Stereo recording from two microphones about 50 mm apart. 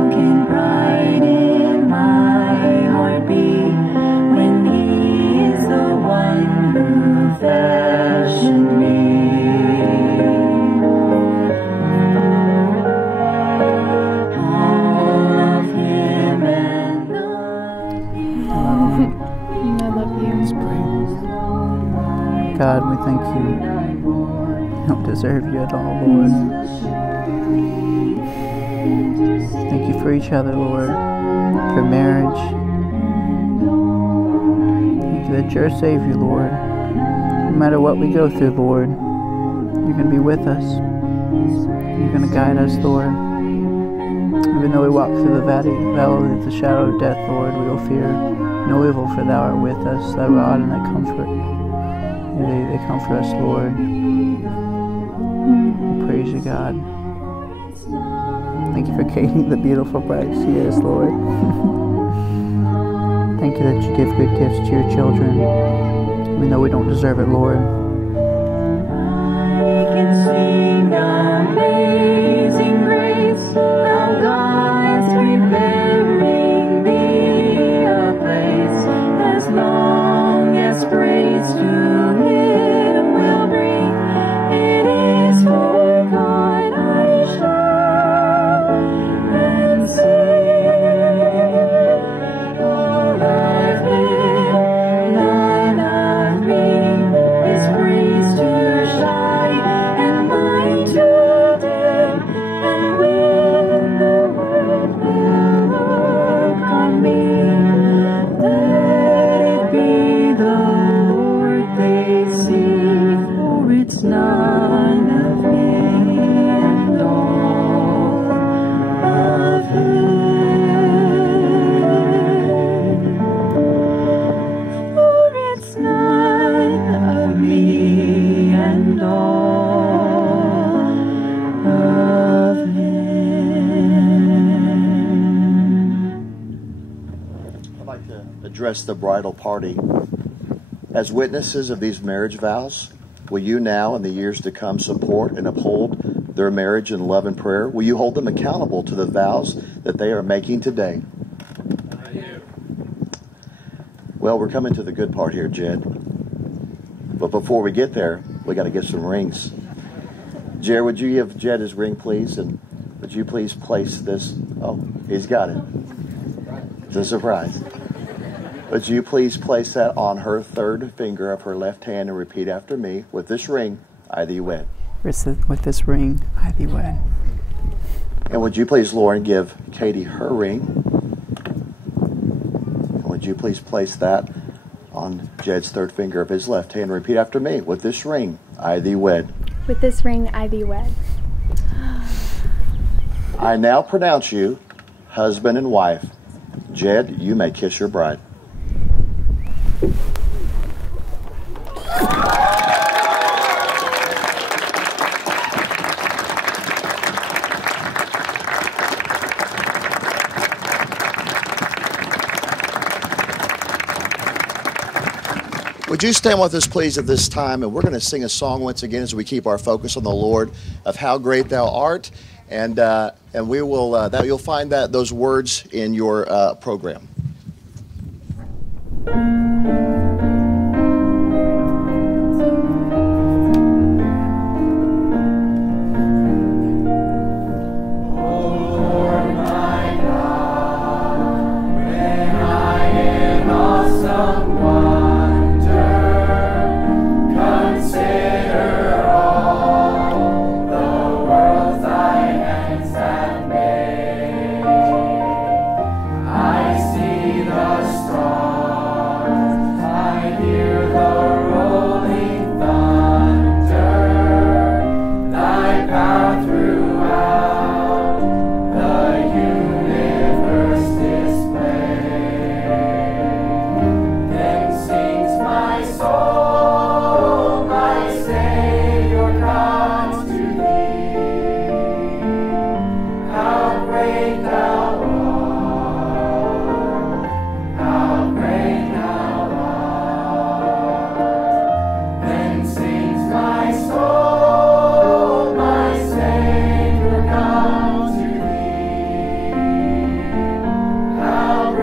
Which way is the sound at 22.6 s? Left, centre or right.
Centre.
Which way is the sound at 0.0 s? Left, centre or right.
Right.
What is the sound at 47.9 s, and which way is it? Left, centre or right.
Speech, centre.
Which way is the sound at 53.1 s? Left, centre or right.
Centre.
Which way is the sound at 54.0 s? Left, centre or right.
Centre.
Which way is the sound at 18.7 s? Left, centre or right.
Centre.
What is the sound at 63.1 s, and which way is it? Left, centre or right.
Speech, centre.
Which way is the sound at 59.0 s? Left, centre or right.
Centre.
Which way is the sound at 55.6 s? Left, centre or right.
Centre.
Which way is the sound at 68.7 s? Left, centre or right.
Right.